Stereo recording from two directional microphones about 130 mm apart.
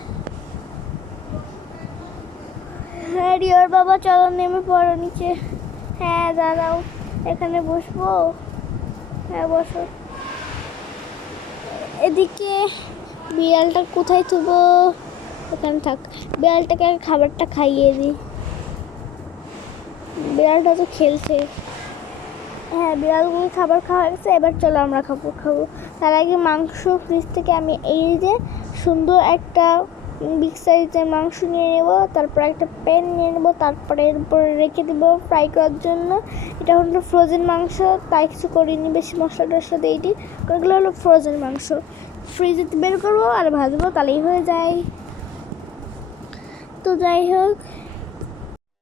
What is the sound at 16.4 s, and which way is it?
A child's voice, 45° left (ahead or behind).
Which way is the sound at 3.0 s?
5° left (ahead or behind).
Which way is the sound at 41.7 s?
20° left (ahead or behind).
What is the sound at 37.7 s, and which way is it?
A child's voice, 25° left (ahead or behind).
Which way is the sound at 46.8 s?
10° left (ahead or behind).